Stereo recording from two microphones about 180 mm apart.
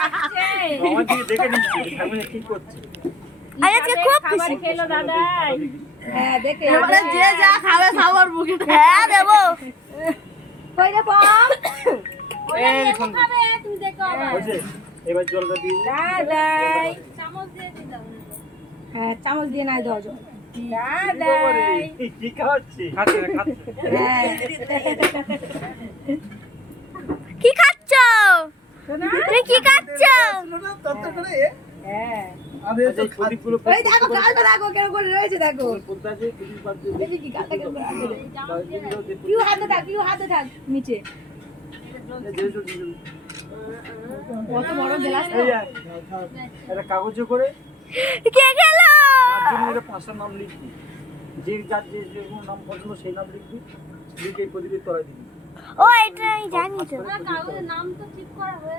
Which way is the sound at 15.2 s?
30° right (ahead or behind).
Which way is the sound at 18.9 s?
25° right (ahead or behind).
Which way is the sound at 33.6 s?
20° right (ahead or behind).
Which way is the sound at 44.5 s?
30° right (ahead or behind).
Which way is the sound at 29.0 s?
15° left (ahead or behind).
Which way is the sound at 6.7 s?
10° right (ahead or behind).